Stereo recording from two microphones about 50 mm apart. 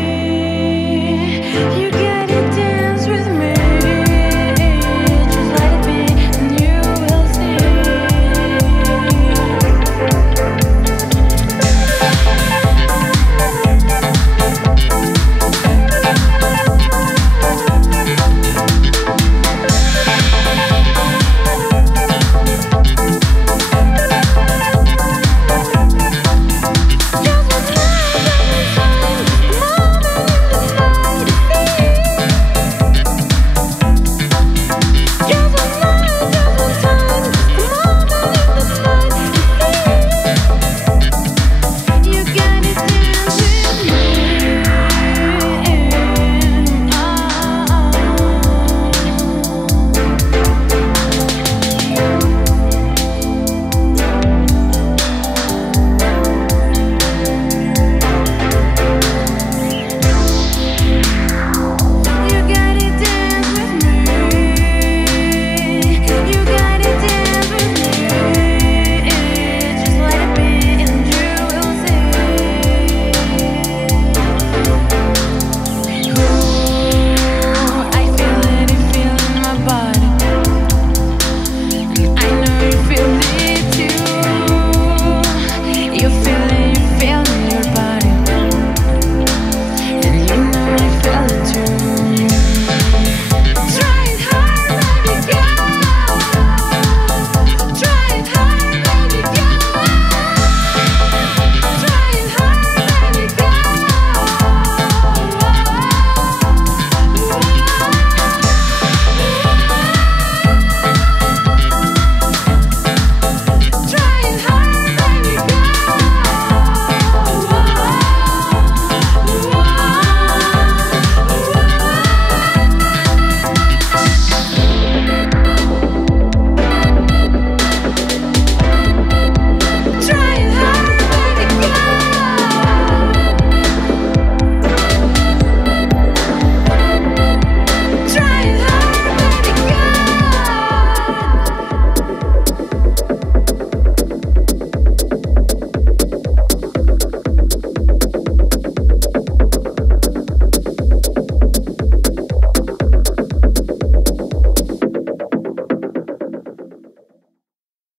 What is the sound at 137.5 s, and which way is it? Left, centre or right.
Music, centre.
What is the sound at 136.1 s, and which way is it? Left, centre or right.
Music, centre.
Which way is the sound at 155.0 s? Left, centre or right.
Centre.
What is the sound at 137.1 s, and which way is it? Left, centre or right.
Music, centre.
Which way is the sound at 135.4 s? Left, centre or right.
Centre.